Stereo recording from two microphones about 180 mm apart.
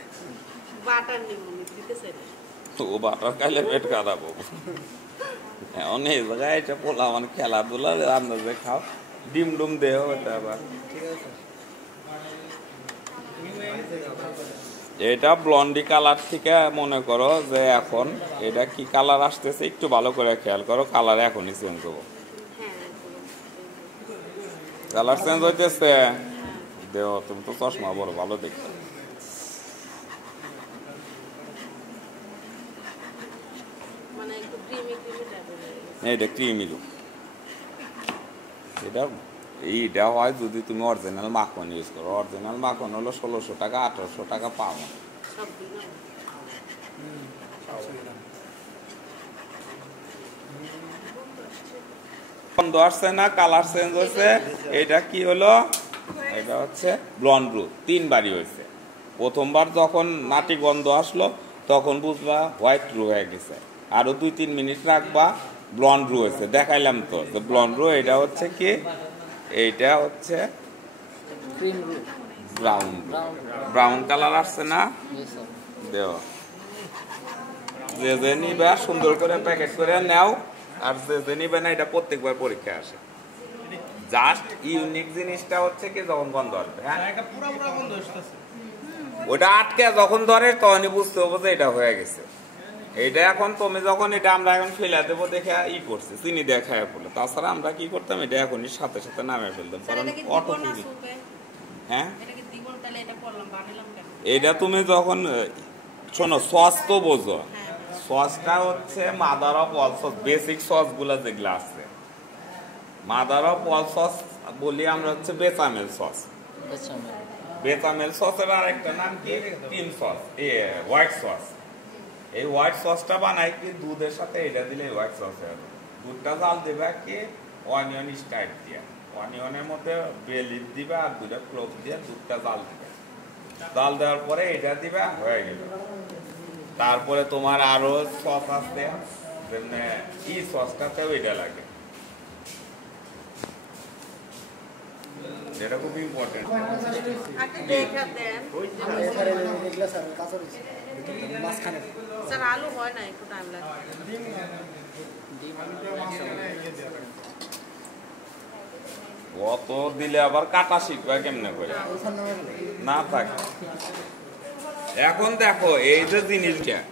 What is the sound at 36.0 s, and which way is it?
Speech, 30° right (ahead or behind).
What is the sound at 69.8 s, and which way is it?
A man's voice, 40° right (ahead or behind).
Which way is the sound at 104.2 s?
30° right (ahead or behind).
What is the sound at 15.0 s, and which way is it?
Speech, 35° right (ahead or behind).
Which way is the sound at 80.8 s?
15° right (ahead or behind).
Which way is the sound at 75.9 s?
25° right (ahead or behind).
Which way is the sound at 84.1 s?
10° right (ahead or behind).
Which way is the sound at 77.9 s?
35° right (ahead or behind).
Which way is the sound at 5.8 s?
35° right (ahead or behind).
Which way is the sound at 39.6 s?
15° right (ahead or behind).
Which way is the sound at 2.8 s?
30° right (ahead or behind).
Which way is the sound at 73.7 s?
10° right (ahead or behind).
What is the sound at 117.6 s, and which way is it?
A man's voice, 50° right (ahead or behind).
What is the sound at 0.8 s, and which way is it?
Speech, 30° right (ahead or behind).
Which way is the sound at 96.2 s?
20° right (ahead or behind).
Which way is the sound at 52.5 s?
45° right (ahead or behind).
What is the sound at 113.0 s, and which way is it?
A man's voice, 30° right (ahead or behind).